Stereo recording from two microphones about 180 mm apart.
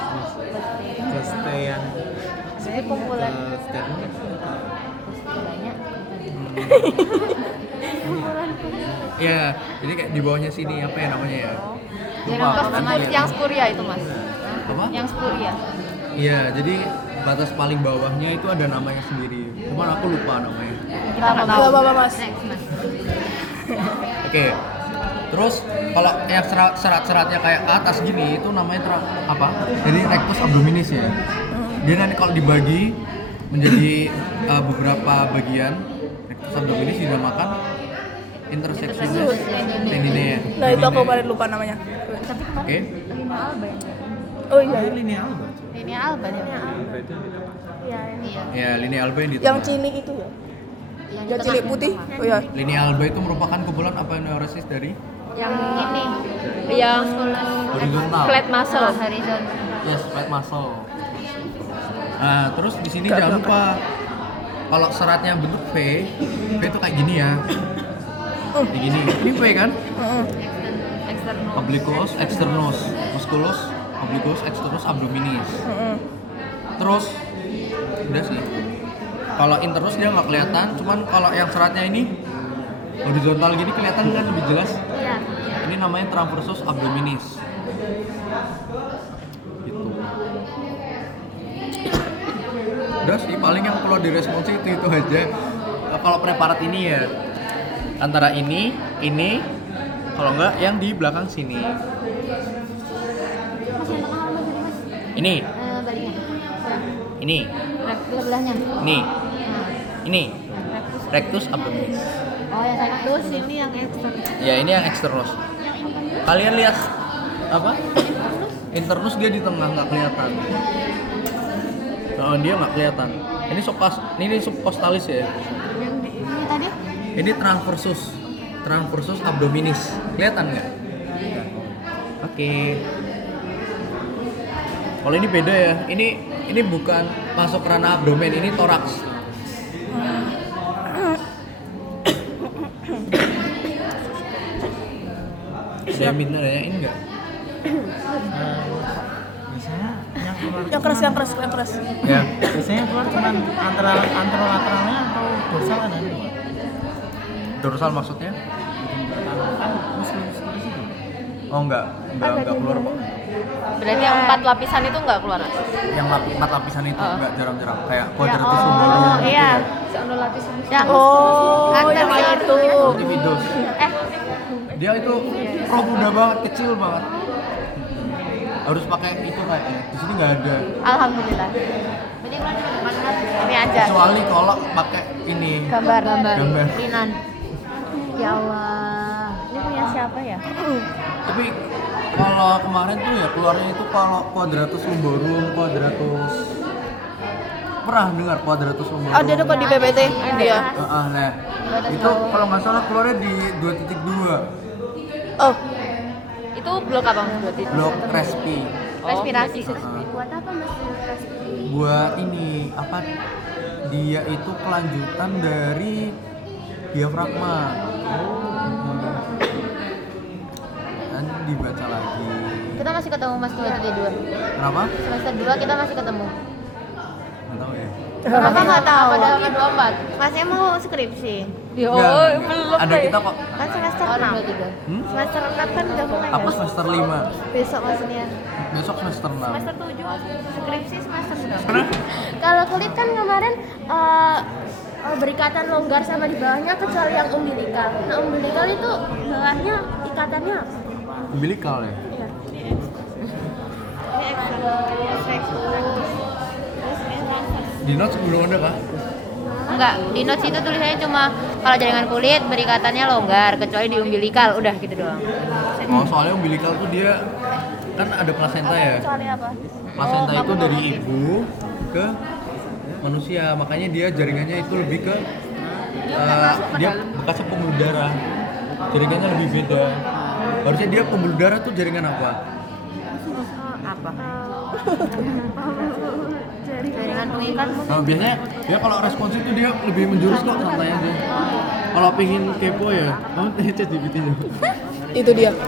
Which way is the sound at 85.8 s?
40° left (ahead or behind).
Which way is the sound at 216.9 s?
20° left (ahead or behind).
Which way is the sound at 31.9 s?
45° left (ahead or behind).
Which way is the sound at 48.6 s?
50° left (ahead or behind).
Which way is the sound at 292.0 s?
45° left (ahead or behind).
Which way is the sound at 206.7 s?
Centre (ahead or behind).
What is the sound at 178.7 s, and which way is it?
A man's voice, 25° left (ahead or behind).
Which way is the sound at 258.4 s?
55° left (ahead or behind).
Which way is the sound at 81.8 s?
40° left (ahead or behind).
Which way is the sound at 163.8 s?
Centre (ahead or behind).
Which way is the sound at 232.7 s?
15° left (ahead or behind).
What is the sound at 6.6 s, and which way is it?
A woman's voice, centre (ahead or behind).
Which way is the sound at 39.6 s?
15° right (ahead or behind).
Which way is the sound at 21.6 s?
25° left (ahead or behind).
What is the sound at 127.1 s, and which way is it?
A woman's voice, 65° left (ahead or behind).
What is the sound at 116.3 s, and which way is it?
A man's voice, 40° left (ahead or behind).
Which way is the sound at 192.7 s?
30° left (ahead or behind).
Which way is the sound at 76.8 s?
40° left (ahead or behind).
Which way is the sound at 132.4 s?
40° left (ahead or behind).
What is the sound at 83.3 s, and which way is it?
Speech, 40° left (ahead or behind).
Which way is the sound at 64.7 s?
65° left (ahead or behind).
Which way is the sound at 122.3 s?
45° left (ahead or behind).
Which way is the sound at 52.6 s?
55° left (ahead or behind).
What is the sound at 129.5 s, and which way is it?
A woman's voice, 90° left.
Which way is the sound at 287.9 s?
40° left (ahead or behind).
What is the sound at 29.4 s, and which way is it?
Music, 45° left (ahead or behind).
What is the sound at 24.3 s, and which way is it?
Music, 50° left (ahead or behind).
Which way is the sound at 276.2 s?
60° left (ahead or behind).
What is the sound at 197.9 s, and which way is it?
Speech, 15° left (ahead or behind).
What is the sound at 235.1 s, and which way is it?
A woman's voice, 10° left (ahead or behind).